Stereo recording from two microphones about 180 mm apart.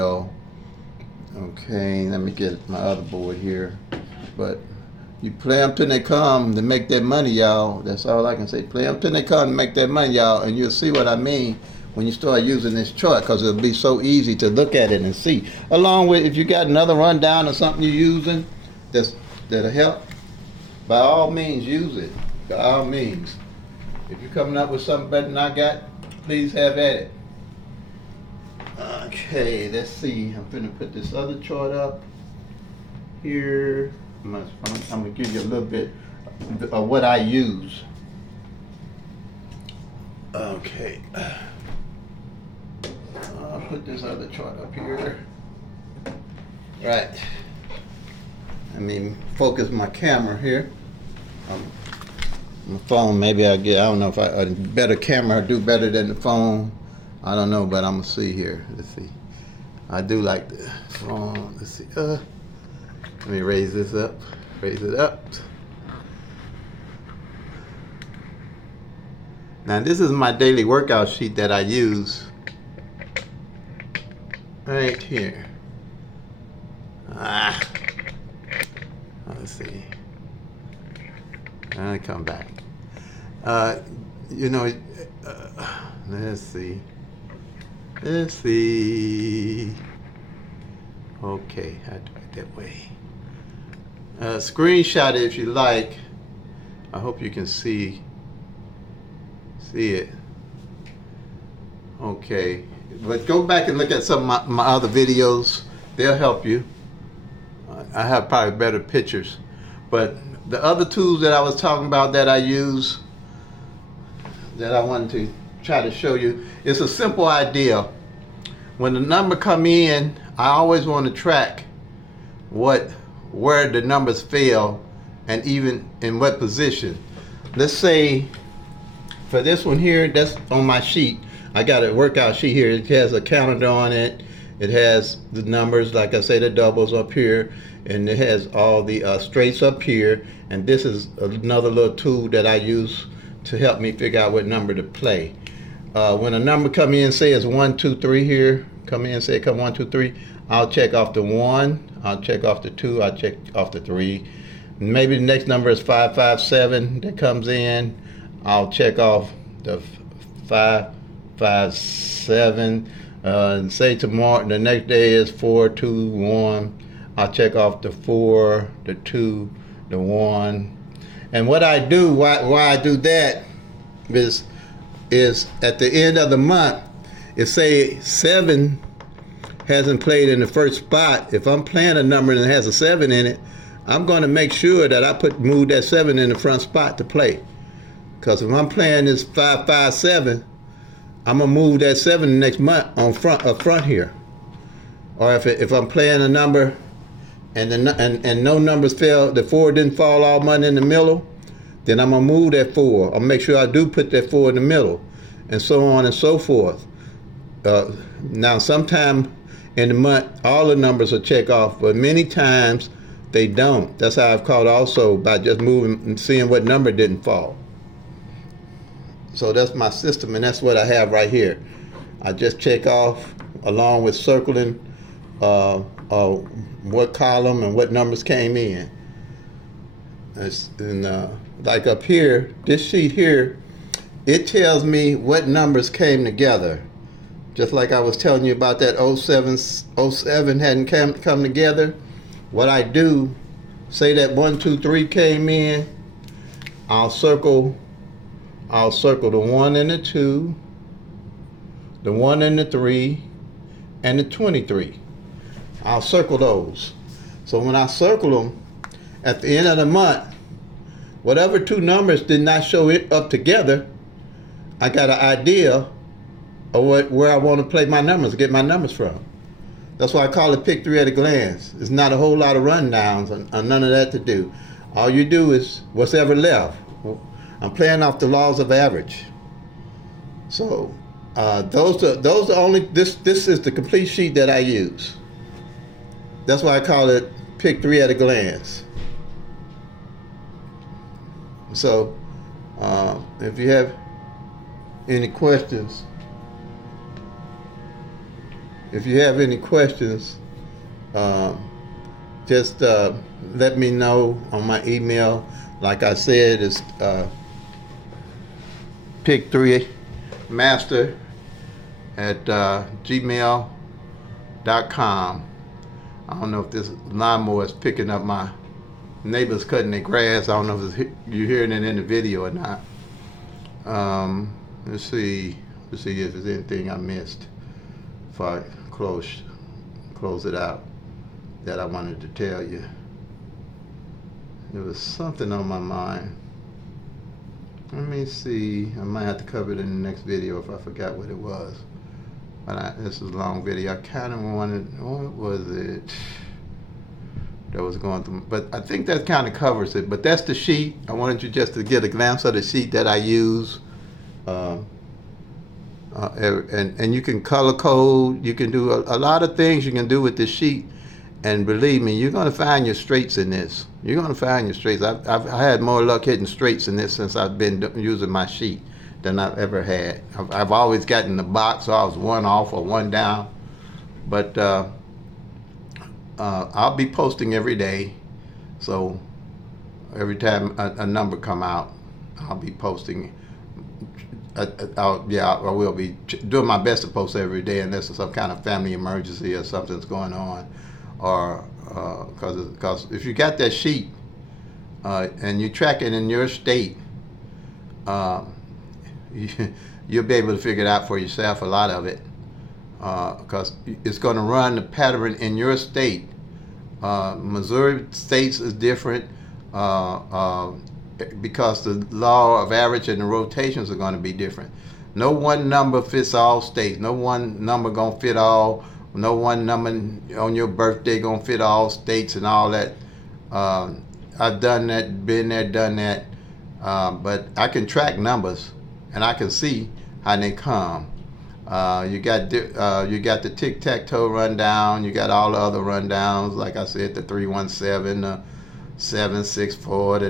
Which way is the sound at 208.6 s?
90° right.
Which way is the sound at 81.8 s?
10° right (ahead or behind).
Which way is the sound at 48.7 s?
80° right.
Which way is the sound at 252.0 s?
90° right.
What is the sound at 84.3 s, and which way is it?
A man's voice, 20° right (ahead or behind).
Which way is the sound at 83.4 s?
15° right (ahead or behind).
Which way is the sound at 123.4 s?
5° right (ahead or behind).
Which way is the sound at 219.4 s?
60° right (ahead or behind).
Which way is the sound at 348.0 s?
5° right (ahead or behind).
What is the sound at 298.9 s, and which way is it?
Speech, 85° right.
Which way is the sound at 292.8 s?
75° right (ahead or behind).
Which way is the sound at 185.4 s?
90° right.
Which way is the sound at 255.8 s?
80° right.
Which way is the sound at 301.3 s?
70° right (ahead or behind).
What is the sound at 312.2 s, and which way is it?
Speech, 5° right (ahead or behind).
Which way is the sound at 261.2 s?
85° right.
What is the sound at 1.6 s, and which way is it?
Speech, 20° right (ahead or behind).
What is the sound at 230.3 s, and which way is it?
Speech, 75° right (ahead or behind).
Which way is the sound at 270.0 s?
70° right (ahead or behind).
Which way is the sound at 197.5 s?
65° right (ahead or behind).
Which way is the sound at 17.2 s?
50° right (ahead or behind).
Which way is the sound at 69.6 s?
15° right (ahead or behind).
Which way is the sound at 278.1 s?
70° right (ahead or behind).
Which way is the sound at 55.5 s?
25° right (ahead or behind).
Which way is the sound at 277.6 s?
70° right (ahead or behind).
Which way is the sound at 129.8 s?
65° right (ahead or behind).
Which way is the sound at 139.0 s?
90° right.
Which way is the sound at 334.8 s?
Centre (ahead or behind).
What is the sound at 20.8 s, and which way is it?
Speech, 45° right (ahead or behind).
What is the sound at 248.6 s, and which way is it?
Speech, 90° right.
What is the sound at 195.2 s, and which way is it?
A man's voice, 90° right.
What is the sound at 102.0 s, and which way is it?
A man's voice, 5° right (ahead or behind).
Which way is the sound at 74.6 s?
10° left (ahead or behind).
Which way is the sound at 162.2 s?
55° right (ahead or behind).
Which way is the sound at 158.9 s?
60° right (ahead or behind).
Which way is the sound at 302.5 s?
75° right (ahead or behind).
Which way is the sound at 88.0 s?
5° right (ahead or behind).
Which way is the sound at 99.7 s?
5° right (ahead or behind).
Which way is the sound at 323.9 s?
5° right (ahead or behind).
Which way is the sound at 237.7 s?
60° right (ahead or behind).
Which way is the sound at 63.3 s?
20° right (ahead or behind).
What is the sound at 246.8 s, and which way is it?
Speech, 90° right.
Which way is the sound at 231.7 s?
90° right.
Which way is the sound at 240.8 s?
65° right (ahead or behind).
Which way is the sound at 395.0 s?
5° right (ahead or behind).